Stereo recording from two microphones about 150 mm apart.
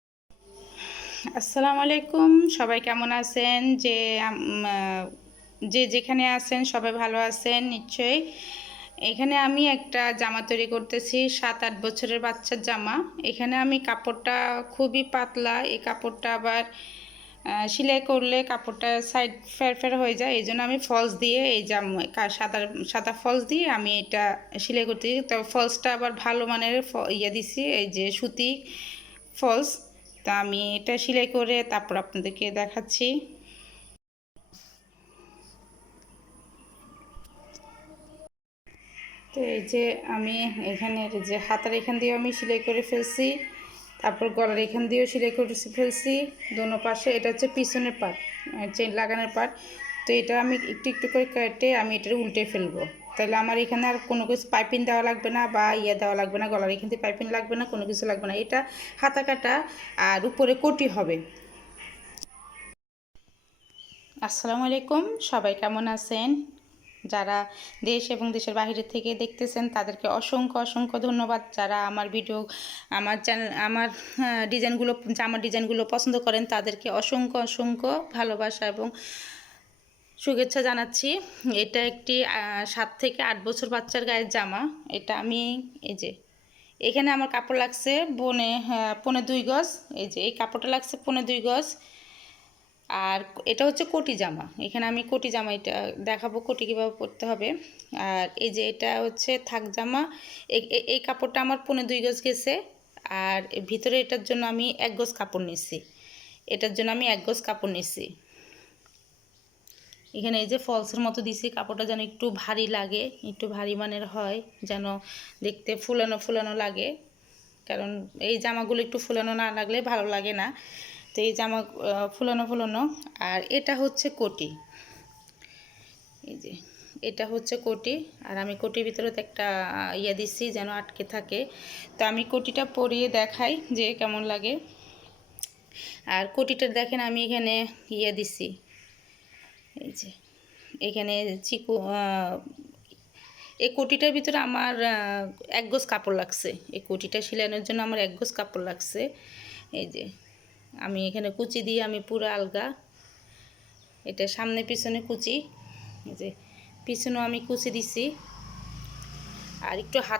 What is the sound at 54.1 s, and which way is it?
A woman's voice, 80° right.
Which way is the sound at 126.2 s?
10° right (ahead or behind).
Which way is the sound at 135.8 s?
5° right (ahead or behind).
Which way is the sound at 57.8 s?
75° right (ahead or behind).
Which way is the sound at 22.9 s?
5° right (ahead or behind).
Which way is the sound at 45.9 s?
90° right.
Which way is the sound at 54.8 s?
10° right (ahead or behind).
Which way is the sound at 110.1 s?
Centre (ahead or behind).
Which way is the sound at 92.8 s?
Centre (ahead or behind).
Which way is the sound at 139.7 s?
Centre (ahead or behind).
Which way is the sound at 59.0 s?
15° right (ahead or behind).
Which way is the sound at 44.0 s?
15° right (ahead or behind).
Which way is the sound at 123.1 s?
15° right (ahead or behind).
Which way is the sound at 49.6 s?
75° right (ahead or behind).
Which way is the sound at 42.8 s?
80° right.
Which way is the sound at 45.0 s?
90° right.